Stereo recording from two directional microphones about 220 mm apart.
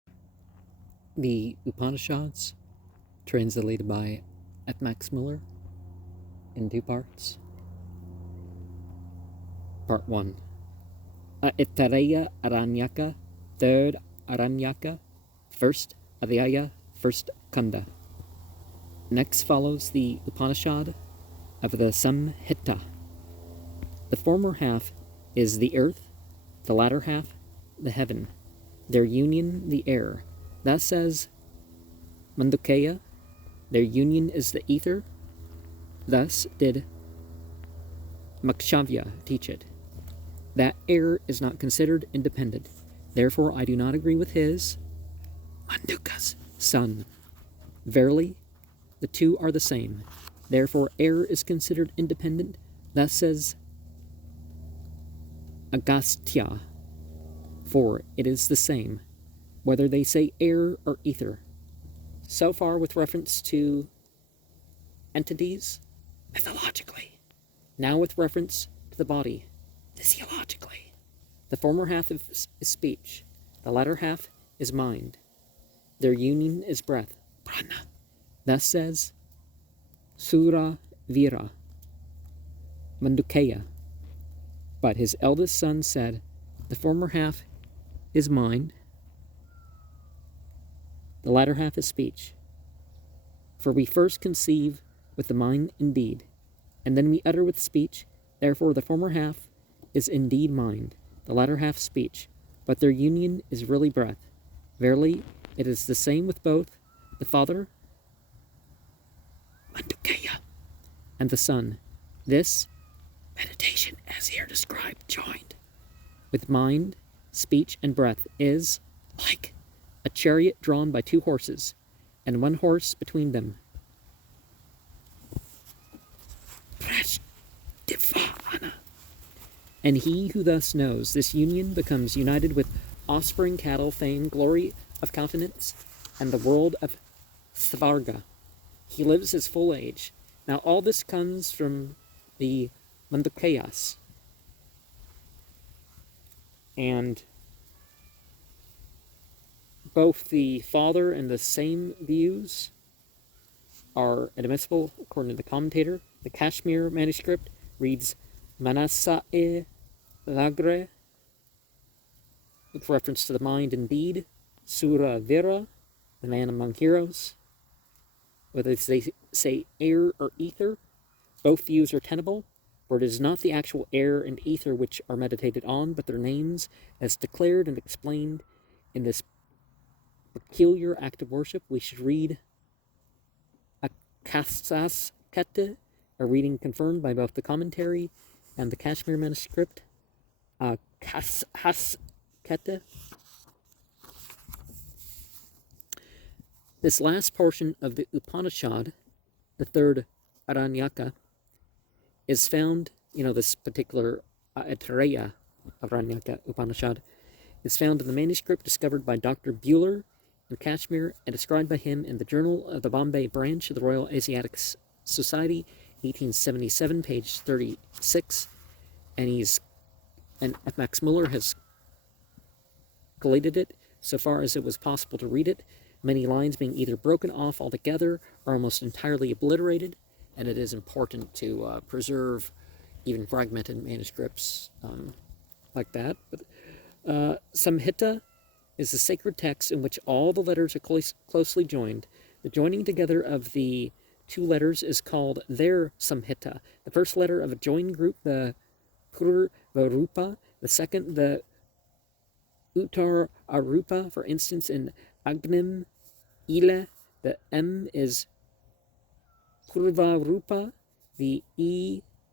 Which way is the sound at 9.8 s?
40° right (ahead or behind).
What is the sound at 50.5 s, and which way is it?
Speech, 40° right (ahead or behind).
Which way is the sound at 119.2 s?
40° right (ahead or behind).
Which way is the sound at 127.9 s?
40° right (ahead or behind).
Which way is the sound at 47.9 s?
40° right (ahead or behind).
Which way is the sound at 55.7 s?
40° right (ahead or behind).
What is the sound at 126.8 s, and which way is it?
Dog, 40° right (ahead or behind).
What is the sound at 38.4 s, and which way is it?
Speech, 40° right (ahead or behind).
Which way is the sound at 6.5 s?
40° right (ahead or behind).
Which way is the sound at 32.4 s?
40° right (ahead or behind).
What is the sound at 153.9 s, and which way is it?
Speech, 45° right (ahead or behind).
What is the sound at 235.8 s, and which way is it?
Speech, 45° right (ahead or behind).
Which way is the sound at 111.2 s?
45° right (ahead or behind).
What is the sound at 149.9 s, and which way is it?
Speech, 40° right (ahead or behind).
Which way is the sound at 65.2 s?
40° right (ahead or behind).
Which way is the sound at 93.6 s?
40° right (ahead or behind).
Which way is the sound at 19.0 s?
35° right (ahead or behind).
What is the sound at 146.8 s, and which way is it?
Speech, 45° right (ahead or behind).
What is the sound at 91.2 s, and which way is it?
Speech, 35° right (ahead or behind).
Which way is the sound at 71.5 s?
40° right (ahead or behind).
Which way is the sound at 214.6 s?
40° right (ahead or behind).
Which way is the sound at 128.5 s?
40° right (ahead or behind).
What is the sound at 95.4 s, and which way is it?
Speech, 40° right (ahead or behind).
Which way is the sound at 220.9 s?
45° right (ahead or behind).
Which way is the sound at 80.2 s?
35° right (ahead or behind).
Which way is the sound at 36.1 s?
40° right (ahead or behind).